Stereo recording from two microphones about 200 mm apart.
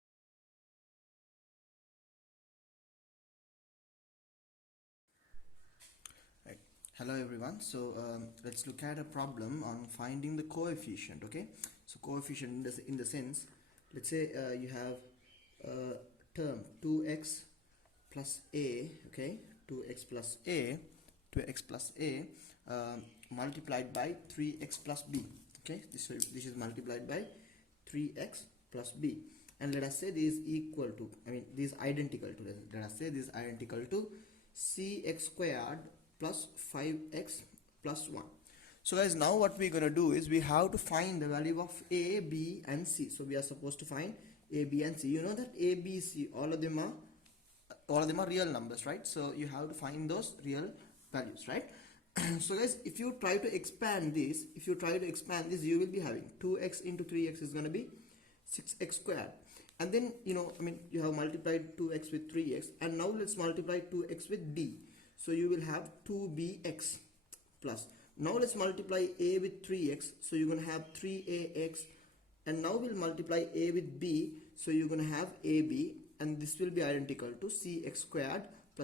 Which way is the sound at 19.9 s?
45° left (ahead or behind).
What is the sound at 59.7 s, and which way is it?
Speech, 45° left (ahead or behind).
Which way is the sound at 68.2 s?
45° left (ahead or behind).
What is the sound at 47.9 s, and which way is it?
Speech, 55° left (ahead or behind).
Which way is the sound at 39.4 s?
45° left (ahead or behind).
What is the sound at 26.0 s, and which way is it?
Speech, 55° left (ahead or behind).